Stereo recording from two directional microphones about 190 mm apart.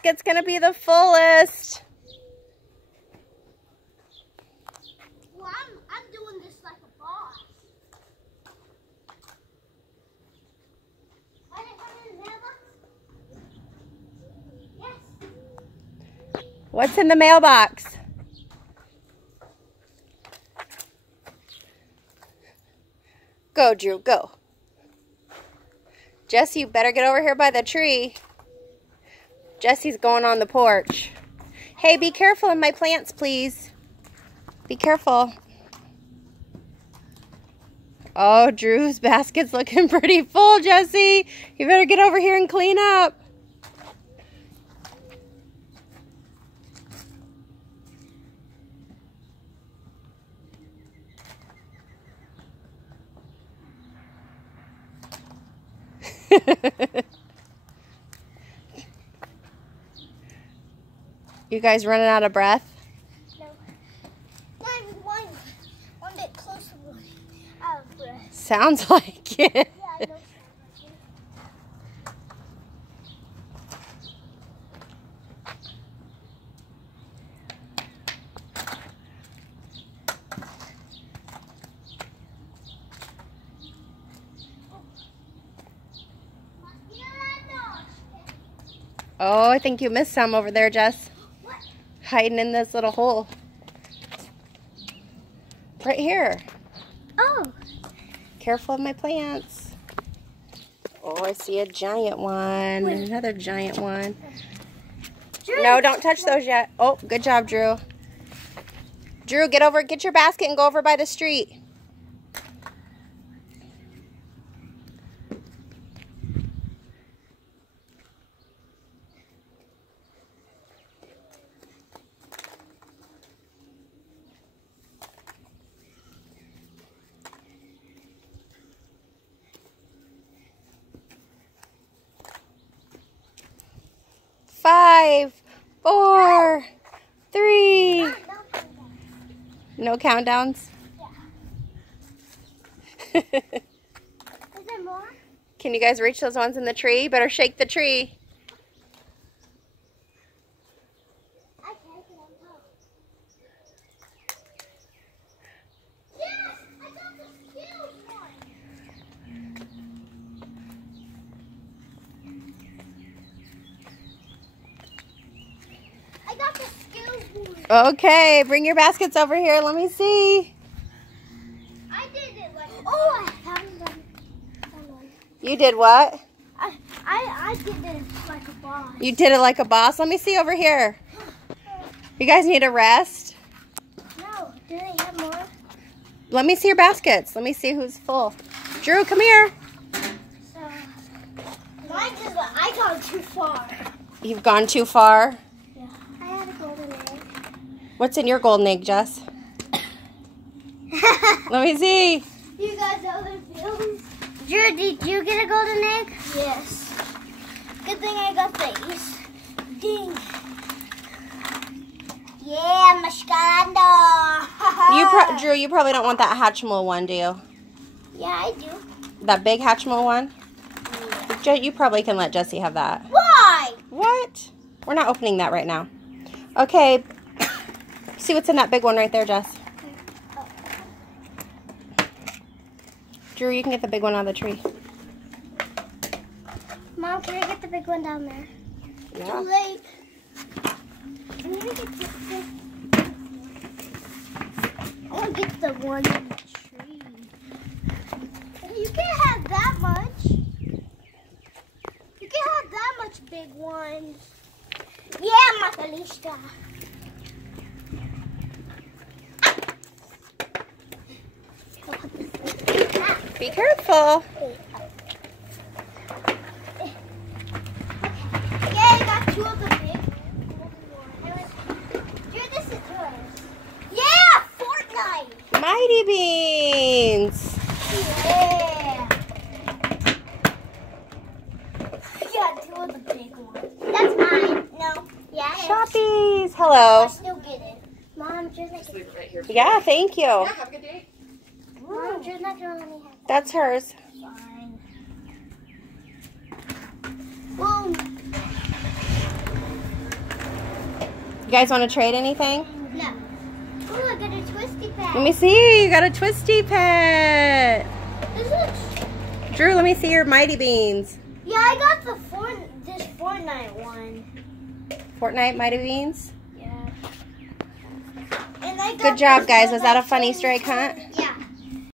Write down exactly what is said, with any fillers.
It's gonna be the fullest. Well, I'm, I'm doing this like a boss. Want to come in the mailbox? Yes. What's in the mailbox? Go, Drew, go. Jesse, you better get over here by the tree. Jesse's going on the porch. Hey, be careful in my plants, please. Be careful. Oh, Drew's basket's looking pretty full, Jesse. You better get over here and clean up. You guys running out of breath? No. I'm one, one bit close to running out of breath. Sounds like it. Yeah, I know. Oh, I think you missed some over there, Jess. What? Hiding in this little hole. Right here. Oh. Careful of my plants. Oh, I see a giant one. Wait. Another giant one. Drew. No, don't touch those yet. Oh, good job, Drew. Drew, get over, get your basket and go over by the street. Five, four, three. No countdowns? Yeah. Is there more? Can you guys reach those ones in the tree? Better shake the tree. I can't get on top. Yes! I got the skills one! I got the skills board. Okay, bring your baskets over here. Let me see. I did it like oh, I found one. You did what? I, I I did it like a boss. You did it like a boss? Let me see over here. You guys need a rest? No. Do they have more? Let me see your baskets. Let me see who's full. Drew, come here. So, mine is I gone too far. You've gone too far? Yeah. I had a golden egg. What's in your golden egg, Jess? Let me see. You guys know the feelings? Drew, did you get a golden egg? Yes. Good thing I got these. Ding. Yeah, Mashkando. You pro Drew, you probably don't want that Hatchimal one, do you? Yeah, I do. That big Hatchimal one? Yeah. You probably can let Jesse have that. Why? What? We're not opening that right now. Okay. See what's in that big one right there, Jess. Oh. Drew, you can get the big one out of the tree. Mom, can I get the big one down there? Yeah. Too late. I'm gonna get the, I want to get the one in the tree. You can't have that much. You can't have that much big ones. Yeah, Matalista. Be careful. Yeah, I got two of the big. Mighty Beans. Yeah. Yeah, two of the big ones. That's mine. No. Yeah. Shoppies. Hello. I still get it. Mom, Drew's not gonna right here. Yeah, thank you. Yeah, have a good day. Mom, Drew's not gonna let me have that. That's hers. Fine. Boom. You guys want to trade anything? No. Oh, I got a twisty pet. Let me see. You got a twisty pet. This is... Drew, let me see your Mighty Beans. Yeah, I got the for this Fortnite one. Fortnite Mighty Beans? Yeah. And I got Good job, guys. Was that a fun Easter egg hunt? Yeah.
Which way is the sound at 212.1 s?
5° right (ahead or behind).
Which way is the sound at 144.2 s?
10° left (ahead or behind).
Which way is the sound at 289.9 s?
40° left (ahead or behind).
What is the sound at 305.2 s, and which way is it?
A woman's voice, 5° left (ahead or behind).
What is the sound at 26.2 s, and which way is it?
Speech, centre (ahead or behind).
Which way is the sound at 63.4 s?
10° right (ahead or behind).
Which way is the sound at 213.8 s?
5° right (ahead or behind).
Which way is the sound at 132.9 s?
40° right (ahead or behind).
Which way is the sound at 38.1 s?
5° left (ahead or behind).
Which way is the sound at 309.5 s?
5° left (ahead or behind).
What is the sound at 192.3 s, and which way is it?
Children playing, 30° left (ahead or behind).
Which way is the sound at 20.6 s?
10° right (ahead or behind).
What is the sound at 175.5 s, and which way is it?
Speech, 5° right (ahead or behind).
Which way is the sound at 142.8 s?
Centre (ahead or behind).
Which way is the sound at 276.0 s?
Centre (ahead or behind).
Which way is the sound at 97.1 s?
60° right (ahead or behind).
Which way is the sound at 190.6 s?
5° right (ahead or behind).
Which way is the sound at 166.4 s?
25° left (ahead or behind).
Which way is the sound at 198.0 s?
Centre (ahead or behind).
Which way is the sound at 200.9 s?
15° right (ahead or behind).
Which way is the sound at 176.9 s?
5° left (ahead or behind).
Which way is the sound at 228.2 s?
5° left (ahead or behind).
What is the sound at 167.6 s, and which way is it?
Speech, centre (ahead or behind).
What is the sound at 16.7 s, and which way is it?
Speech, 10° left (ahead or behind).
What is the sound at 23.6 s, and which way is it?
Speech, centre (ahead or behind).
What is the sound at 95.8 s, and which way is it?
Speech, 5° left (ahead or behind).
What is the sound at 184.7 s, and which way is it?
A child's voice, 15° right (ahead or behind).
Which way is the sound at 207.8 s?
5° right (ahead or behind).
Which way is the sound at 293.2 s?
5° left (ahead or behind).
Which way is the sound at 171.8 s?
40° right (ahead or behind).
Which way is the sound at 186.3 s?
Centre (ahead or behind).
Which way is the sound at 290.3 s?
45° left (ahead or behind).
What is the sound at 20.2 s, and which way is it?
Walk, 5° right (ahead or behind).